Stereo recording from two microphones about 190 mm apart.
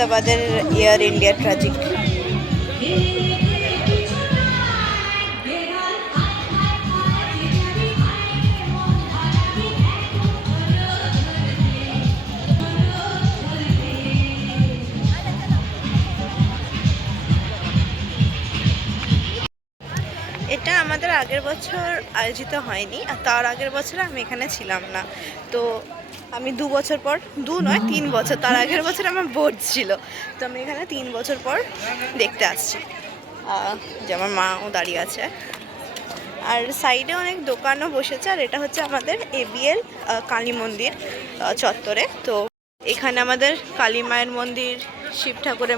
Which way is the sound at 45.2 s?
20° left (ahead or behind).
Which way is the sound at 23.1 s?
Centre (ahead or behind).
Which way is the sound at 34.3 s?
5° left (ahead or behind).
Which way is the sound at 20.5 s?
Centre (ahead or behind).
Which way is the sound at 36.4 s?
15° left (ahead or behind).